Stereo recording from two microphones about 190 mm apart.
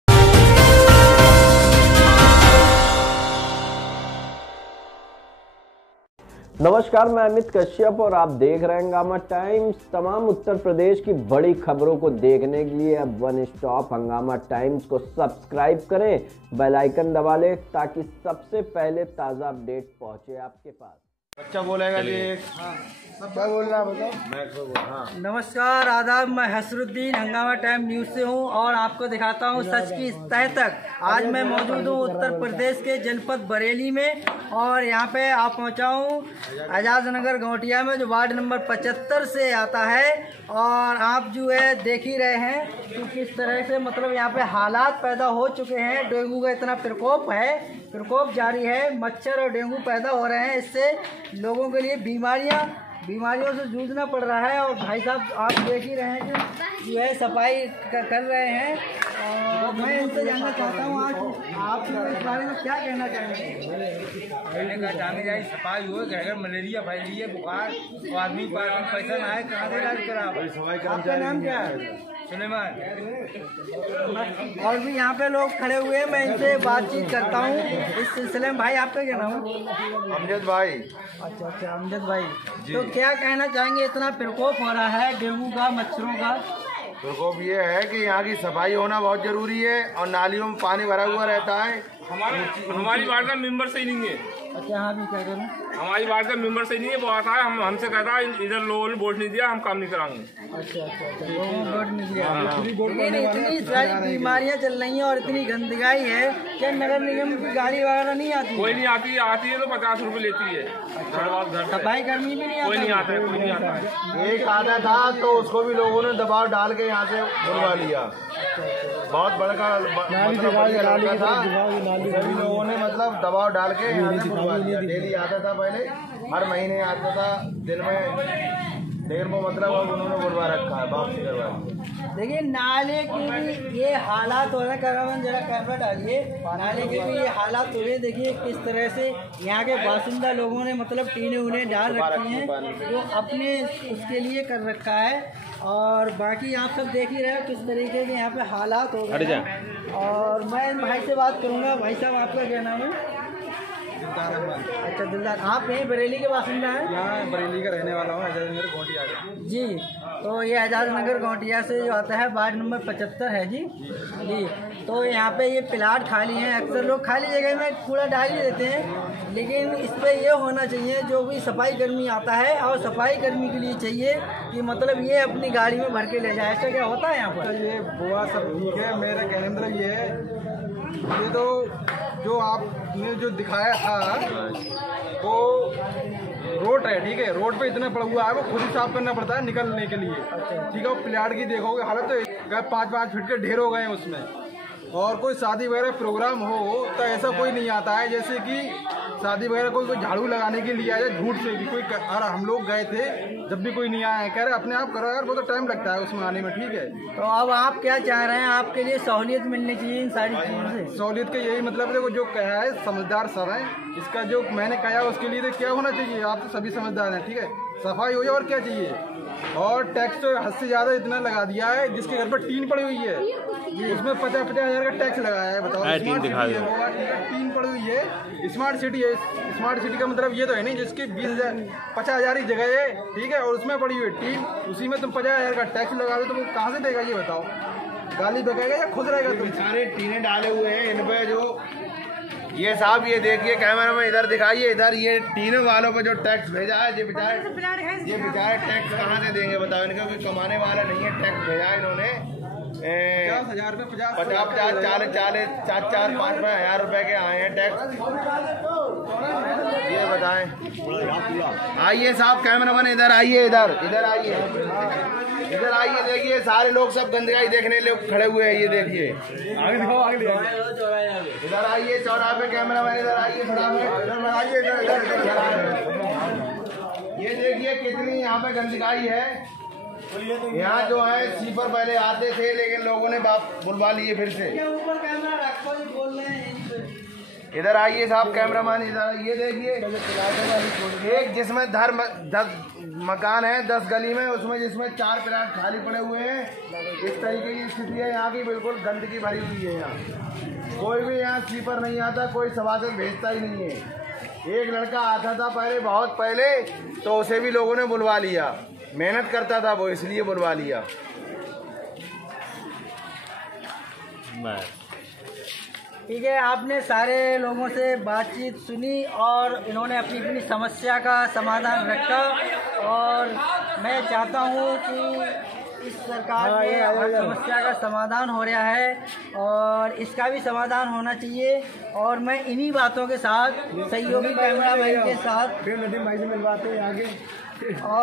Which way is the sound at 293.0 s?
10° right (ahead or behind).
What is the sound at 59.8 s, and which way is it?
A man's voice, 30° right (ahead or behind).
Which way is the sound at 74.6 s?
5° right (ahead or behind).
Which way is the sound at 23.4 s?
15° left (ahead or behind).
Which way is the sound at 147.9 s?
35° right (ahead or behind).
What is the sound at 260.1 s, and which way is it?
Speech, 15° left (ahead or behind).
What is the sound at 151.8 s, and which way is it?
A man's voice, 50° left (ahead or behind).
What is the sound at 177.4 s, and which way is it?
A man's voice, 15° left (ahead or behind).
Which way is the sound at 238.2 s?
20° left (ahead or behind).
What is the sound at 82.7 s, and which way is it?
A man's voice, 15° left (ahead or behind).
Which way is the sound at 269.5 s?
55° right (ahead or behind).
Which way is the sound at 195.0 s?
15° left (ahead or behind).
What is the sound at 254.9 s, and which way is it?
A man's voice, 35° left (ahead or behind).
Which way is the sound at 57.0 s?
30° right (ahead or behind).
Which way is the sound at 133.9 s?
10° right (ahead or behind).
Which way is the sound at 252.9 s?
30° left (ahead or behind).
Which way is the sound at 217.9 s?
10° left (ahead or behind).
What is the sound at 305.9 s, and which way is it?
A man's voice, 15° right (ahead or behind).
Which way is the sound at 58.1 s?
50° right (ahead or behind).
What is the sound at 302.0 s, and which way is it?
A man's voice, 10° right (ahead or behind).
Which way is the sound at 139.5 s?
35° right (ahead or behind).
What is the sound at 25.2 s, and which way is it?
A man's voice, centre (ahead or behind).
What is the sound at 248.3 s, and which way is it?
A man's voice, 35° left (ahead or behind).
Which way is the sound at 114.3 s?
15° right (ahead or behind).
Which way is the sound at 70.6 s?
55° right (ahead or behind).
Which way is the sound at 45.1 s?
Centre (ahead or behind).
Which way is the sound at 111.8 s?
Centre (ahead or behind).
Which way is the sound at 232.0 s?
Centre (ahead or behind).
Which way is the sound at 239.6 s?
40° left (ahead or behind).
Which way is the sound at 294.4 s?
30° right (ahead or behind).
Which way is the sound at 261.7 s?
60° right (ahead or behind).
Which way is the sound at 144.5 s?
55° right (ahead or behind).